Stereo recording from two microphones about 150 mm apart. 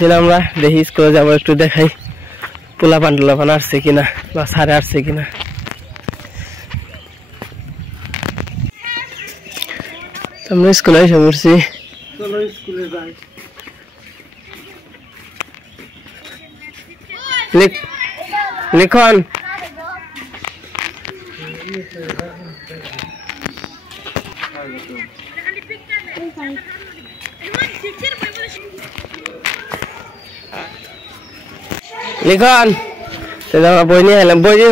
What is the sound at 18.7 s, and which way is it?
A man's voice, 10° right (ahead or behind).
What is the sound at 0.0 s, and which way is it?
A man's voice, 10° right (ahead or behind).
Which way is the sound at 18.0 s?
60° right (ahead or behind).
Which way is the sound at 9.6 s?
10° right (ahead or behind).